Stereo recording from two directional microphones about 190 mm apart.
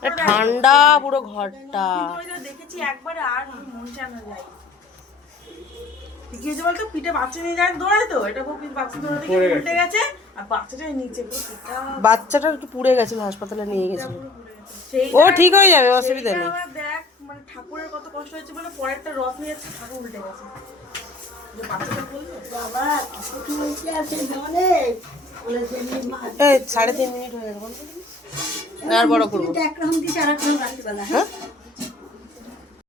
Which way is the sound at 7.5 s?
Centre (ahead or behind).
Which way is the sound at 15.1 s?
10° right (ahead or behind).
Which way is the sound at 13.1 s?
20° left (ahead or behind).